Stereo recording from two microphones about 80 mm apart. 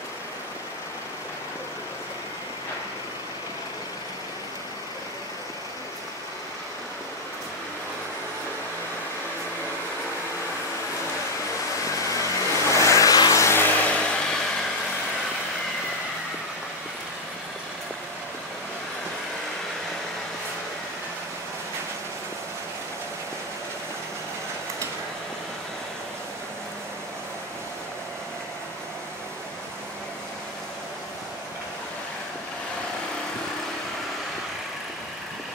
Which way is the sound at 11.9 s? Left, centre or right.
Left.